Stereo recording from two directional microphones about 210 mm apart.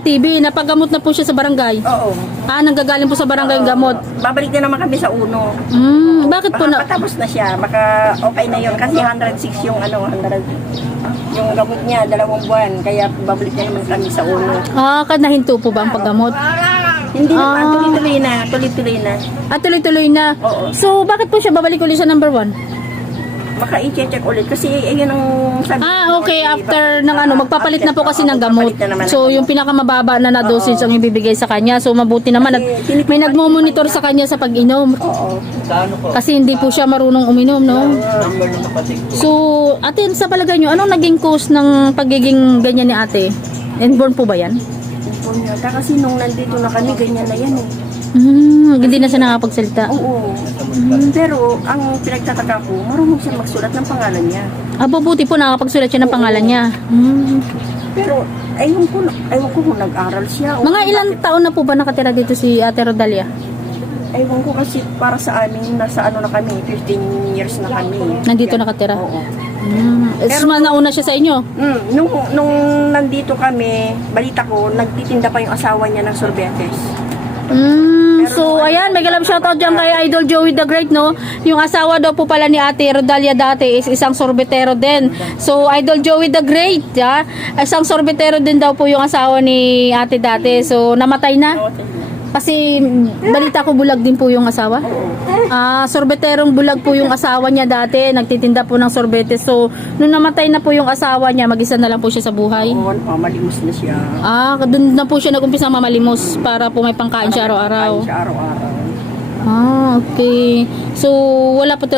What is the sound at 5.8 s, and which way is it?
Speech, 20° left (ahead or behind).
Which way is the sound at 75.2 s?
Centre (ahead or behind).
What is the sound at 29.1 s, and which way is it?
A woman's voice, 15° left (ahead or behind).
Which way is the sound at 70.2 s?
15° left (ahead or behind).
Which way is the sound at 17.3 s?
5° left (ahead or behind).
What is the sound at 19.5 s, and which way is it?
A woman's voice, 15° left (ahead or behind).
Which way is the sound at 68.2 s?
20° left (ahead or behind).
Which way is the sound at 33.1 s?
15° left (ahead or behind).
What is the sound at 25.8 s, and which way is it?
Speech, 25° left (ahead or behind).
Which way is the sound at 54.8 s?
5° left (ahead or behind).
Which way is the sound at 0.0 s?
10° left (ahead or behind).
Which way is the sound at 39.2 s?
25° left (ahead or behind).